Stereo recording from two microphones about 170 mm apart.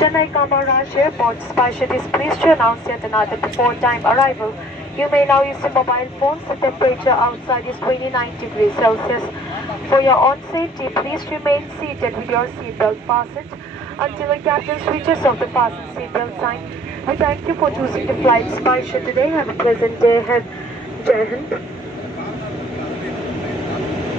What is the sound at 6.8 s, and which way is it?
Speech, 25° left (ahead or behind).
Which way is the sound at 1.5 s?
10° left (ahead or behind).